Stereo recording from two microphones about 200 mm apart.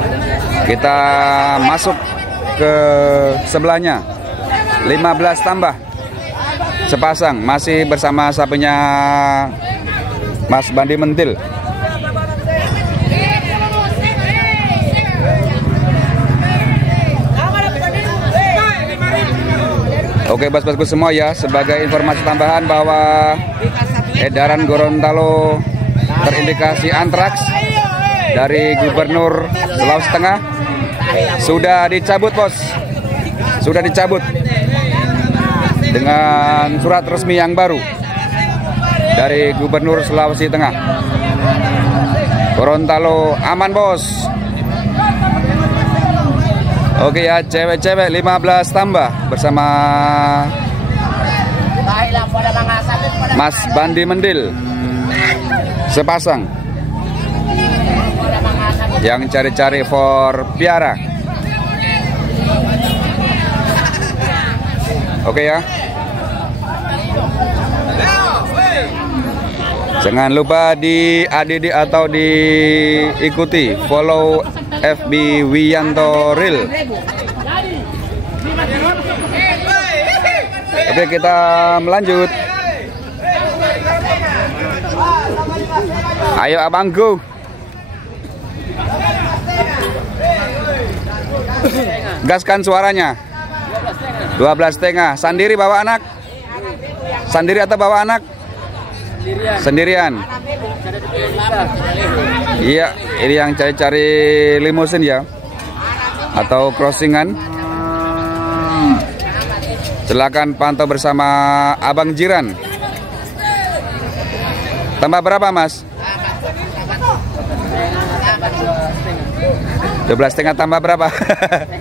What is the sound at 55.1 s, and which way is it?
Goose, 55° right (ahead or behind).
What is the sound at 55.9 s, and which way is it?
Speech, centre (ahead or behind).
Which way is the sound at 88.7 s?
55° left (ahead or behind).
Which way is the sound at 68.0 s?
50° left (ahead or behind).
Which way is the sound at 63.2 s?
40° left (ahead or behind).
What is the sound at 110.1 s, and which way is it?
Speech, centre (ahead or behind).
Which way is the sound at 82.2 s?
55° right (ahead or behind).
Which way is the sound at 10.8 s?
10° left (ahead or behind).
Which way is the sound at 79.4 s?
55° right (ahead or behind).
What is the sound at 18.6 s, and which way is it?
Music, 60° right (ahead or behind).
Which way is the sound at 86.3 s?
5° right (ahead or behind).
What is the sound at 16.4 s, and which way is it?
Vehicle, 60° right (ahead or behind).